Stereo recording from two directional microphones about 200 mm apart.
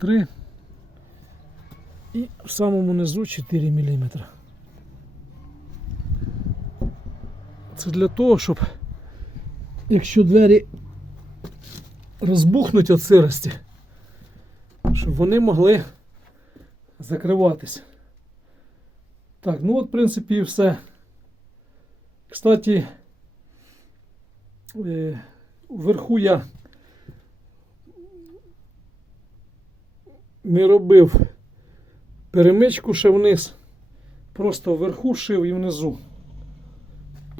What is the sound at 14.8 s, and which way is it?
Speech, 15° right (ahead or behind).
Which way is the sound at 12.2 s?
25° right (ahead or behind).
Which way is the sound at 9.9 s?
35° right (ahead or behind).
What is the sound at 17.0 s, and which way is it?
Speech, 10° right (ahead or behind).